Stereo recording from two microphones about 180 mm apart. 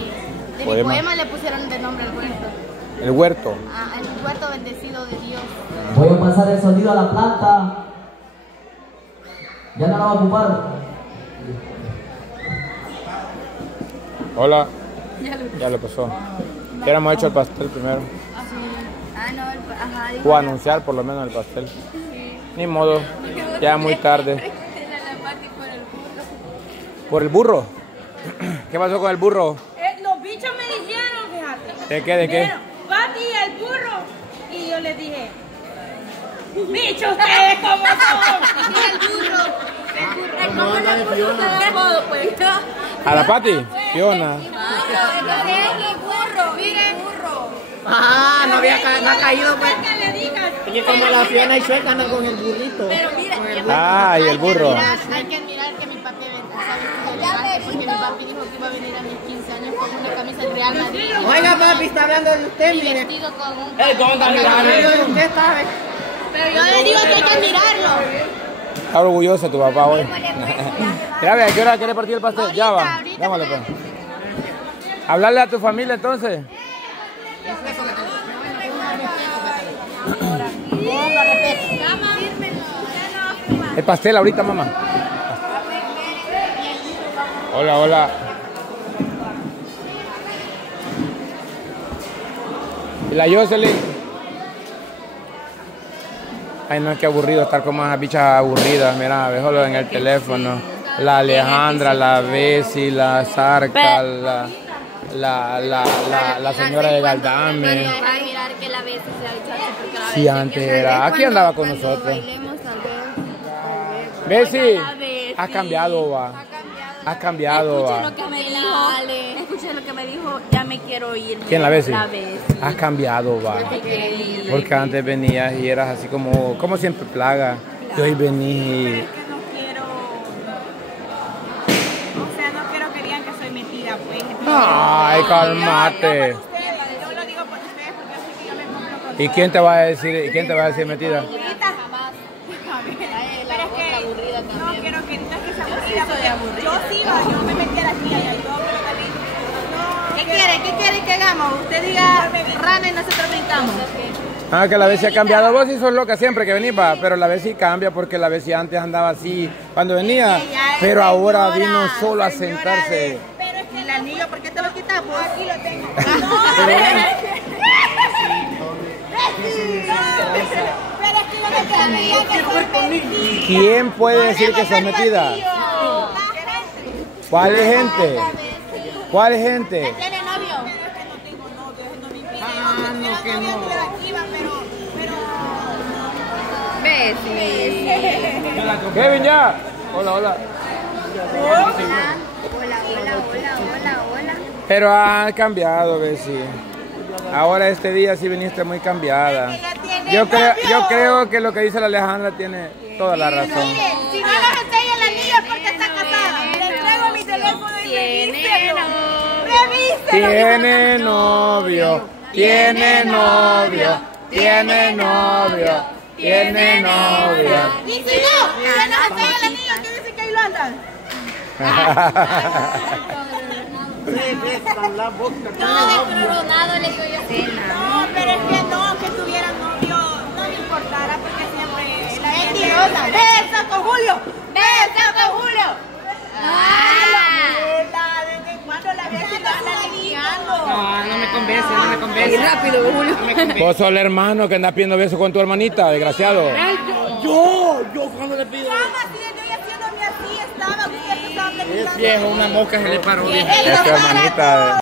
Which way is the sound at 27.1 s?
15° right (ahead or behind).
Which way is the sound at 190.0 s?
25° right (ahead or behind).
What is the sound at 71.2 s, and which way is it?
Speech, 15° right (ahead or behind).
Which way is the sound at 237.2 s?
50° left (ahead or behind).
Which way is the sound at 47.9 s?
85° right.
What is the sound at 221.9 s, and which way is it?
Chant, 15° right (ahead or behind).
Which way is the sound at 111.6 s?
35° right (ahead or behind).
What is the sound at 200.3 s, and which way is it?
Speech, centre (ahead or behind).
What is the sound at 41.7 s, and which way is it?
Speech, 25° right (ahead or behind).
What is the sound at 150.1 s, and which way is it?
A woman's voice, 10° left (ahead or behind).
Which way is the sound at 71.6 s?
5° left (ahead or behind).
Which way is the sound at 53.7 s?
15° right (ahead or behind).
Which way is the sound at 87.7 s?
30° right (ahead or behind).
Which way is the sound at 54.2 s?
35° right (ahead or behind).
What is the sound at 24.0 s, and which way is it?
A man's voice, 15° right (ahead or behind).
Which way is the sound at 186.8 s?
55° left (ahead or behind).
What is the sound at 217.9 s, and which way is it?
Music, 25° left (ahead or behind).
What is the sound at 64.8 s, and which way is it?
A man's voice, 70° right (ahead or behind).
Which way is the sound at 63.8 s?
45° left (ahead or behind).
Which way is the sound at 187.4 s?
35° left (ahead or behind).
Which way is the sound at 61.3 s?
60° right (ahead or behind).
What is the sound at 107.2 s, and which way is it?
Speech, 50° right (ahead or behind).